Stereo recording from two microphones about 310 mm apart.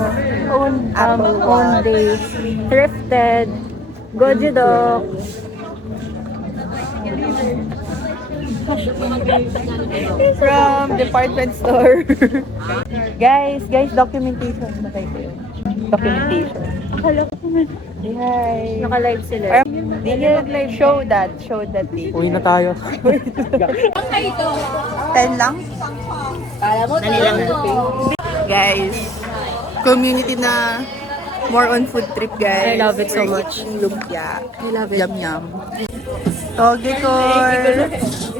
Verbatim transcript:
Own, um, own day. Thrifted. Goju Dok. From department store. guys, guys, documentation. Matay ko yun. Documentation. Akala ko naman. Hi. Naka-live sila. Live. Show that. Show that video. Uwi na tayo. ten lang? Kala mo, lang. Guys, community na more on food trip, guys. I love it so much. Lumpia. I love it. Yum, yum. Toge ko.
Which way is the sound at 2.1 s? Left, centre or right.
Centre.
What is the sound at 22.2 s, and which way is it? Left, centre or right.
Speech, centre.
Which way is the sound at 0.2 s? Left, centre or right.
Left.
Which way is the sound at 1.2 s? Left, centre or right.
Left.